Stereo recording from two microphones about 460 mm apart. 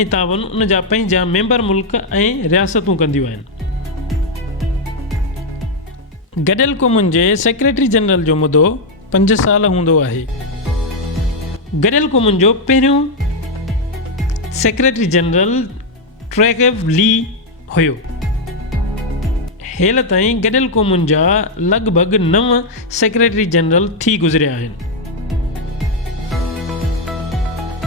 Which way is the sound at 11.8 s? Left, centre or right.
Centre.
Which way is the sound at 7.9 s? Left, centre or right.
Left.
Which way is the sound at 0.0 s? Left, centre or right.
Centre.